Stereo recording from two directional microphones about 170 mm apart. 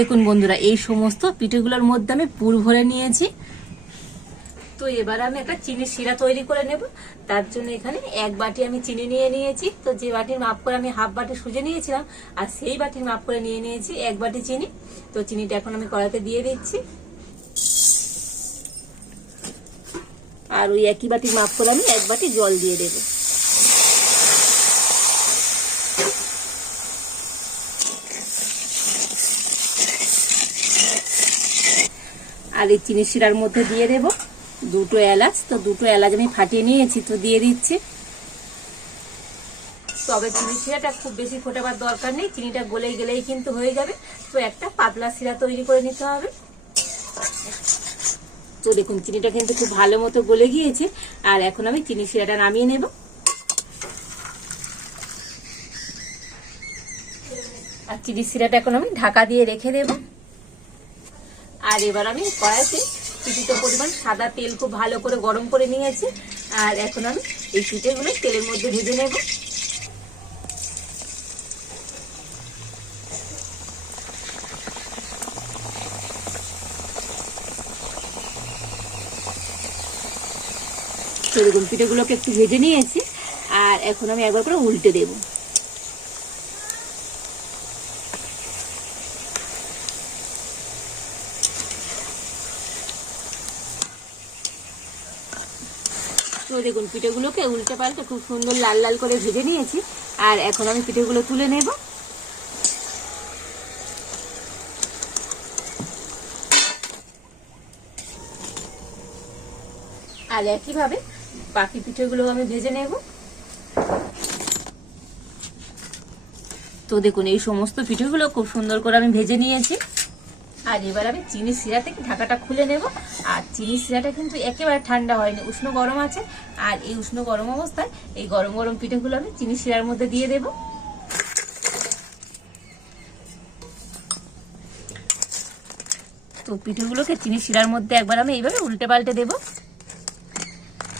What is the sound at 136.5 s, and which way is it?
Speech, 10° right (ahead or behind).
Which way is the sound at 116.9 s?
5° left (ahead or behind).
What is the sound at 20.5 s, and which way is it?
A woman's voice, 40° right (ahead or behind).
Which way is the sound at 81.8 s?
50° right (ahead or behind).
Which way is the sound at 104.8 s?
5° left (ahead or behind).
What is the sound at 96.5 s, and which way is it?
Speech, 45° right (ahead or behind).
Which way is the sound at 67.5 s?
Centre (ahead or behind).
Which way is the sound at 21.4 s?
25° right (ahead or behind).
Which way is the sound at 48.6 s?
40° left (ahead or behind).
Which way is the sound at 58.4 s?
15° right (ahead or behind).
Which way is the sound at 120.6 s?
5° left (ahead or behind).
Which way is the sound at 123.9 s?
Centre (ahead or behind).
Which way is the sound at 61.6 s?
Centre (ahead or behind).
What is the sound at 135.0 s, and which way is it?
Cutlery, 30° left (ahead or behind).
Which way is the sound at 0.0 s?
Centre (ahead or behind).